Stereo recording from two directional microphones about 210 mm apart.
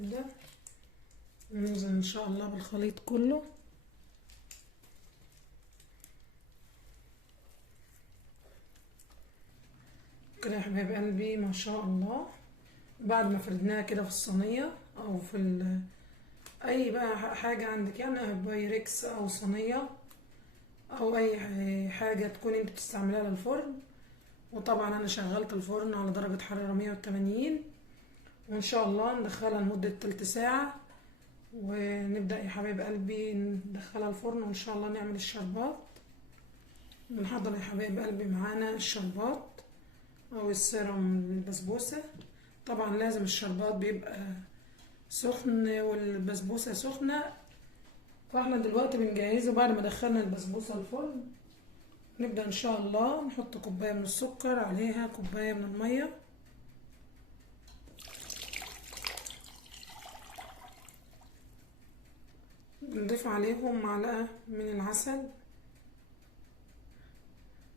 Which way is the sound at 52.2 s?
40° left (ahead or behind).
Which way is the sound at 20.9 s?
55° left (ahead or behind).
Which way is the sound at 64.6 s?
55° left (ahead or behind).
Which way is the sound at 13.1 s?
45° left (ahead or behind).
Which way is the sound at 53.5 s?
55° left (ahead or behind).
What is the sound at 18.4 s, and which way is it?
Speech, 50° left (ahead or behind).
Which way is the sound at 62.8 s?
55° left (ahead or behind).